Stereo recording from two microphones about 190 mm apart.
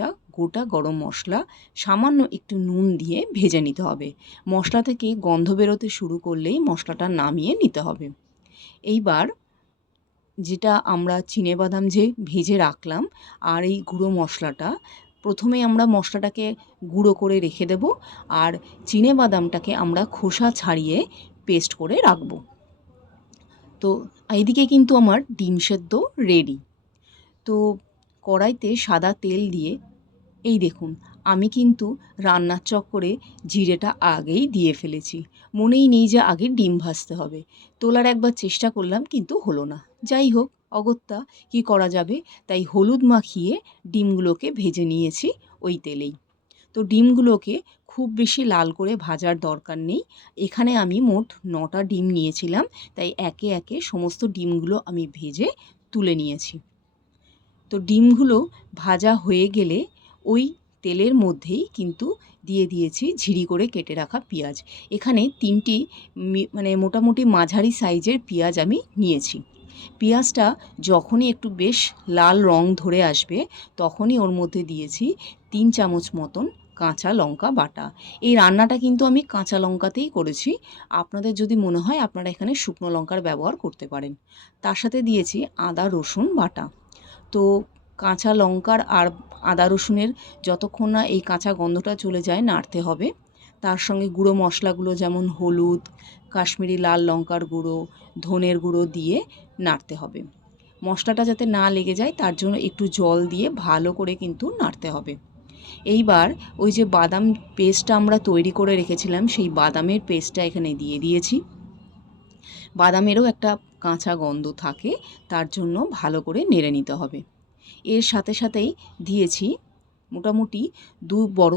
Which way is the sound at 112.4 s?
60° left (ahead or behind).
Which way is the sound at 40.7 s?
55° left (ahead or behind).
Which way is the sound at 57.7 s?
60° left (ahead or behind).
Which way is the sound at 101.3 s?
55° left (ahead or behind).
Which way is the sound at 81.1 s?
55° left (ahead or behind).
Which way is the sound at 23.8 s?
55° left (ahead or behind).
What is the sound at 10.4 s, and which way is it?
Speech, 60° left (ahead or behind).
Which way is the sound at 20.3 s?
60° left (ahead or behind).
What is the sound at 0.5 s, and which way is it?
Speech, 60° left (ahead or behind).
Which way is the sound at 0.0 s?
60° left (ahead or behind).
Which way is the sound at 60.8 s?
60° left (ahead or behind).